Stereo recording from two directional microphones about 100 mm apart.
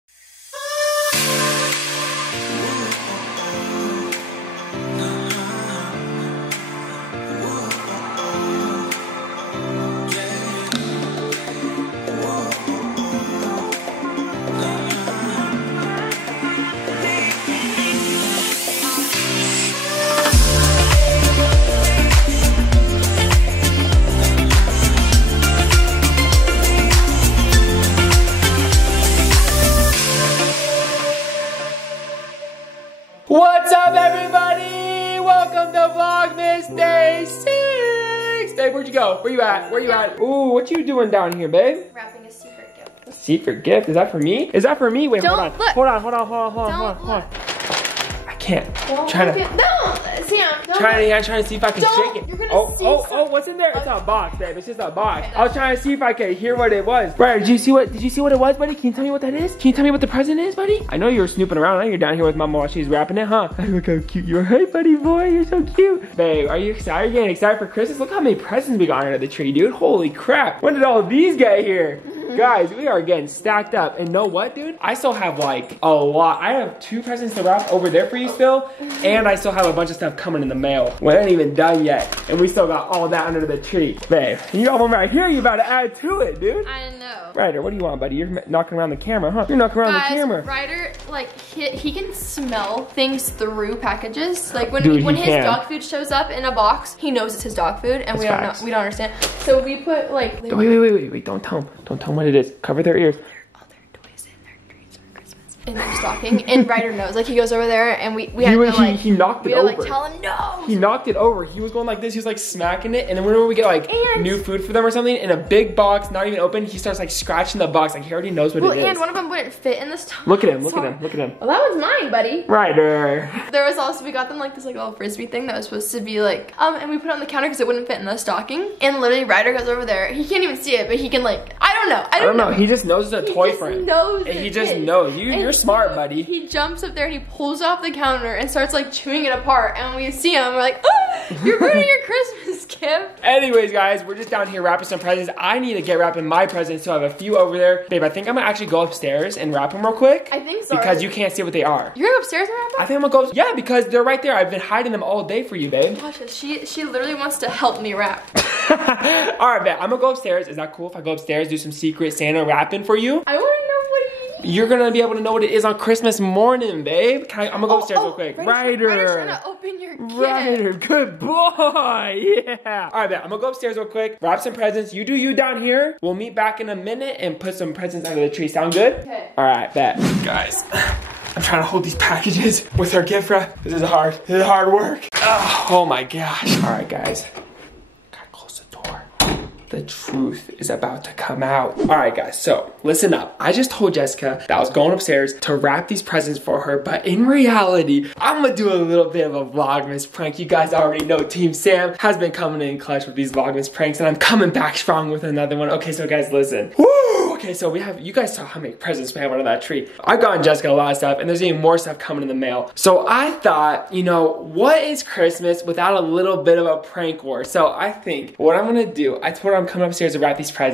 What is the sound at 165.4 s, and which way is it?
Speech, 5° right (ahead or behind).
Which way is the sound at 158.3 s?
15° left (ahead or behind).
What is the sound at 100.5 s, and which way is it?
Speech, 15° left (ahead or behind).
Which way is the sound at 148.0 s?
10° left (ahead or behind).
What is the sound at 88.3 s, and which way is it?
Speech, 25° left (ahead or behind).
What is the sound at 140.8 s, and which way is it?
Speech, 10° right (ahead or behind).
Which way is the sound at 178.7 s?
20° left (ahead or behind).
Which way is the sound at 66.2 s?
Centre (ahead or behind).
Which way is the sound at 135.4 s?
15° left (ahead or behind).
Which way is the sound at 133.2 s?
25° right (ahead or behind).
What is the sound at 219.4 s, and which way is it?
Speech, 10° right (ahead or behind).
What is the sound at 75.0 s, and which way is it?
Speech, 15° right (ahead or behind).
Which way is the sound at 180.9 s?
20° left (ahead or behind).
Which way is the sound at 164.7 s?
15° right (ahead or behind).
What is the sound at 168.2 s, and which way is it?
Speech, 20° left (ahead or behind).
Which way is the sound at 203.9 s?
Centre (ahead or behind).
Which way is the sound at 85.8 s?
20° left (ahead or behind).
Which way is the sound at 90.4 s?
Centre (ahead or behind).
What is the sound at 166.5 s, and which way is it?
A woman's voice, 5° right (ahead or behind).